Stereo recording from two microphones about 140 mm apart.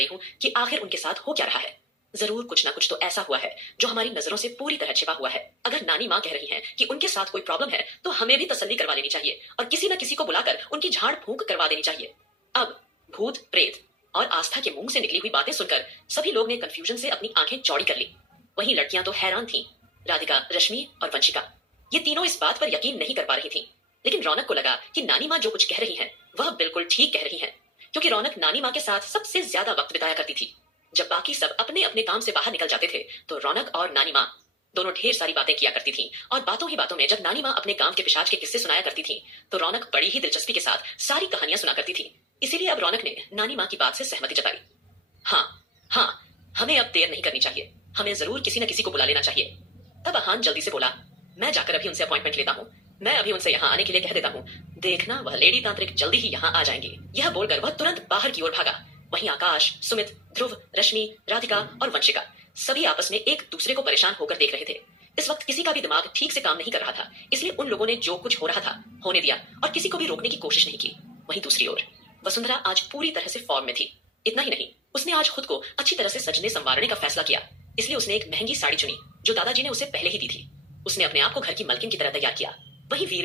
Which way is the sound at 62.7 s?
10° left (ahead or behind).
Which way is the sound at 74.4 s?
5° left (ahead or behind).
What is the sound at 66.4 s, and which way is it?
A woman's voice, 10° left (ahead or behind).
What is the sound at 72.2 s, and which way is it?
A woman's voice, 5° left (ahead or behind).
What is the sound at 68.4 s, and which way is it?
A woman's voice, 10° left (ahead or behind).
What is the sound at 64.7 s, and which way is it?
Speech, 5° left (ahead or behind).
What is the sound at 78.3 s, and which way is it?
A woman's voice, 10° left (ahead or behind).